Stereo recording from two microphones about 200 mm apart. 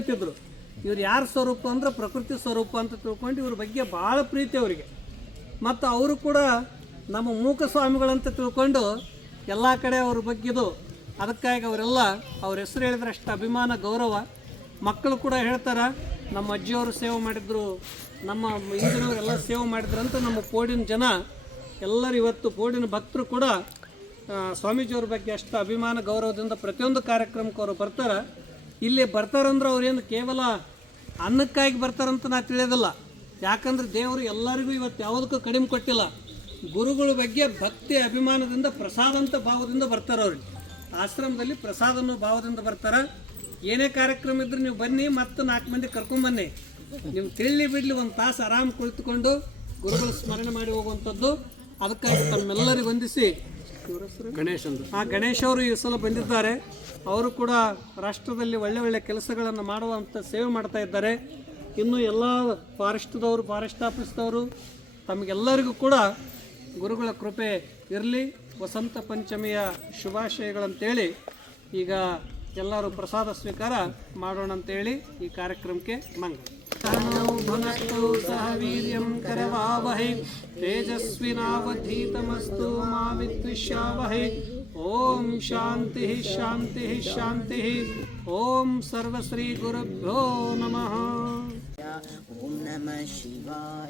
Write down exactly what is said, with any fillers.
ಇದ್ರು. ಇವ್ರು ಯಾರ ಸ್ವರೂಪ ಅಂದ್ರೆ ಪ್ರಕೃತಿ ಸ್ವರೂಪ ಅಂತ ತಿಳ್ಕೊಂಡು ಇವ್ರ ಬಗ್ಗೆ ಭಾಳ ಪ್ರೀತಿ ಅವರಿಗೆ. ಮತ್ತು ಅವರು ಕೂಡ ನಮ್ಮ ಮೂಕ ಸ್ವಾಮಿಗಳಂತ ತಿಳ್ಕೊಂಡು ಎಲ್ಲ ಕಡೆ ಅವ್ರ ಬಗ್ಗೆದು. ಅದಕ್ಕಾಗಿ ಅವರೆಲ್ಲ ಅವ್ರ ಹೆಸರು ಹೇಳಿದ್ರೆ ಅಷ್ಟು ಅಭಿಮಾನ ಗೌರವ. ಮಕ್ಕಳು ಕೂಡ ಹೇಳ್ತಾರೆ ನಮ್ಮ ಅಜ್ಜಿಯವರು ಸೇವೆ ಮಾಡಿದ್ರು, ನಮ್ಮ ಹಿಂದಿನವರೆಲ್ಲ ಸೇವೆ ಮಾಡಿದ್ರಂತ ನಮ್ಮ ಪೋಡಿನ ಜನ ಎಲ್ಲರೂ ಇವತ್ತು ಪೋಡಿನ ಭಕ್ತರು ಕೂಡ ಸ್ವಾಮೀಜಿಯವ್ರ ಬಗ್ಗೆ ಅಷ್ಟು ಅಭಿಮಾನ ಗೌರವದಿಂದ ಪ್ರತಿಯೊಂದು ಕಾರ್ಯಕ್ರಮಕ್ಕೆ ಅವರು ಬರ್ತಾರೆ. ಇಲ್ಲಿ ಬರ್ತಾರಂದ್ರೆ ಅವ್ರೇನು ಕೇವಲ ಅನ್ನಕ್ಕಾಗಿ ಬರ್ತಾರಂತ ನಾ ತಿಳಿಯೋದಿಲ್ಲ. ಯಾಕಂದ್ರೆ ದೇವರು ಎಲ್ಲರಿಗೂ ಇವತ್ತು ಯಾವುದಕ್ಕೂ ಕಡಿಮೆ ಕೊಟ್ಟಿಲ್ಲ. ಗುರುಗಳ ಬಗ್ಗೆ ಭಕ್ತಿ ಅಭಿಮಾನದಿಂದ ಪ್ರಸಾದ ಅಂತ ಭಾವದಿಂದ ಬರ್ತಾರೆ. ಅವ್ರಿಗೆ ಆಶ್ರಮದಲ್ಲಿ ಪ್ರಸಾದ ಅನ್ನೋ ಭಾವದಿಂದ ಬರ್ತಾರೆ. ಏನೇ ಕಾರ್ಯಕ್ರಮ ಇದ್ರೆ ನೀವು ಬನ್ನಿ, ಮತ್ತು ನಾಲ್ಕು ಮಂದಿ ಕರ್ಕೊಂಬನ್ನಿ. ನೀವು ತಿಳಿ ಬಿಡಲಿ ಒಂದು ತಾಸು ಆರಾಮ್ ಕುಳಿತುಕೊಂಡು ಗುರುಗಳು ಸ್ಮರಣೆ ಮಾಡಿ ಹೋಗುವಂಥದ್ದು. ಅದಕ್ಕಾಗಿ ತಮ್ಮೆಲ್ಲರಿಗೂ ವಂದಿಸಿ ಗಣೇಶ್ ಅಂತ ಆ ಗಣೇಶ್ ಅವರು ಈ ಸಲ ಬಂದಿದ್ದಾರೆ. ಅವರು ಕೂಡ ರಾಷ್ಟ್ರದಲ್ಲಿ ಒಳ್ಳೆ ಒಳ್ಳೆ ಕೆಲಸಗಳನ್ನು ಮಾಡುವಂಥ ಸೇವೆ ಮಾಡ್ತಾ ಇದ್ದಾರೆ. ಇನ್ನು ಎಲ್ಲ ಫಾರೆಸ್ಟ್ದವರು, ಫಾರೆಸ್ಟ್ ಆಫೀಸ್ದವರು ತಮಗೆಲ್ಲರಿಗೂ ಕೂಡ ಗುರುಗಳ ಕೃಪೆ ಇರಲಿ. ವಸಂತ ಪಂಚಮಿಯ ಶುಭಾಶಯಗಳಂತೇಳಿ ಈಗ ಎಲ್ಲರೂ ಪ್ರಸಾದ ಸ್ವೀಕಾರ ಮಾಡೋಣ ಅಂತೇಳಿ ಈ ಕಾರ್ಯಕ್ರಮಕ್ಕೆ ಮಂಗಳ. ಸಹ ವೀರ್ಯಂ ಕರವಾವಹೈ ತೇಜಸ್ವಿನಾವಧೀತಮಸ್ತು ಮಾ ವಿದ್ವಿಷಾವಹೈ. ಓಂ ಶಾಂತಿ ಶಾಂತಿ ಶಾಂತಿ. ಓಂ ಸರ್ವಶ್ರೀ ಗುರುಭ್ಯೋ ನಮಃ. ಓಂ ನಮಃ ಶಿವಾಯ.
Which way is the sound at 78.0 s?
5° right (ahead or behind).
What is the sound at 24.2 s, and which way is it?
A man's voice, 5° left (ahead or behind).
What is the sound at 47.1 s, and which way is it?
A man's voice, 55° left (ahead or behind).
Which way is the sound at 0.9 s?
10° left (ahead or behind).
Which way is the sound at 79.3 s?
10° left (ahead or behind).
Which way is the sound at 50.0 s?
35° left (ahead or behind).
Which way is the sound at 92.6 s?
10° left (ahead or behind).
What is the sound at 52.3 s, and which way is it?
A man's voice, 25° left (ahead or behind).